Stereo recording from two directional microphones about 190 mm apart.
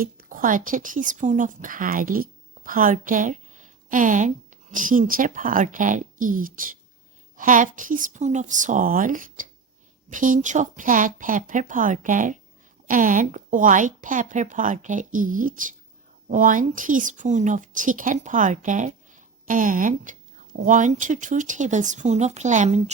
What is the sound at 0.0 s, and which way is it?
A woman's voice, 45° right (ahead or behind).